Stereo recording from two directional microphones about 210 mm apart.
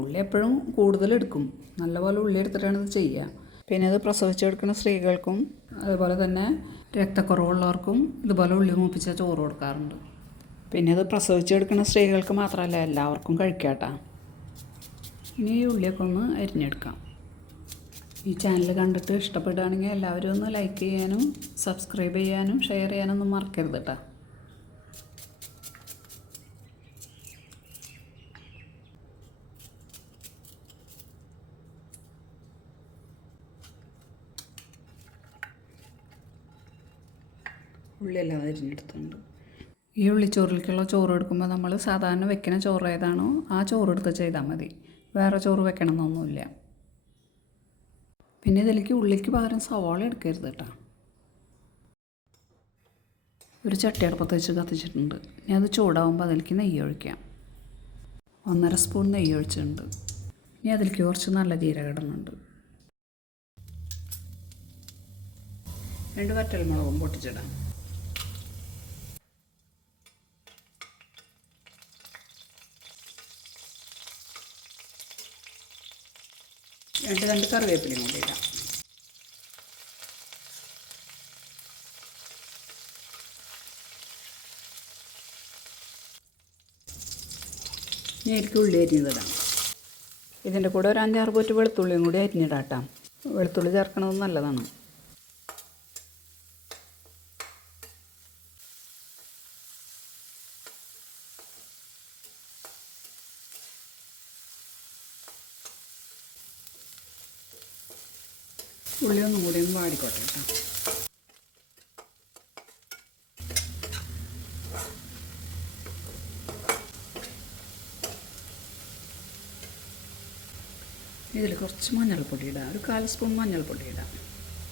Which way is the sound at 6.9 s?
45° left (ahead or behind).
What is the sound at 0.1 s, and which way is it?
A woman's voice, 25° left (ahead or behind).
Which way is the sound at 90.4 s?
10° left (ahead or behind).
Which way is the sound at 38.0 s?
45° left (ahead or behind).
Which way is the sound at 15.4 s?
35° left (ahead or behind).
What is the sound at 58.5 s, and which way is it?
A woman's voice, 45° left (ahead or behind).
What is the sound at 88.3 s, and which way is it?
Speech, 50° left (ahead or behind).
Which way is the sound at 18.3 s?
30° left (ahead or behind).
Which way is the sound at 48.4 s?
45° left (ahead or behind).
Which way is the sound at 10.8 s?
35° left (ahead or behind).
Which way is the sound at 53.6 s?
50° left (ahead or behind).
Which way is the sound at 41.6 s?
50° left (ahead or behind).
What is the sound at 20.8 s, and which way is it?
A woman's voice, 30° left (ahead or behind).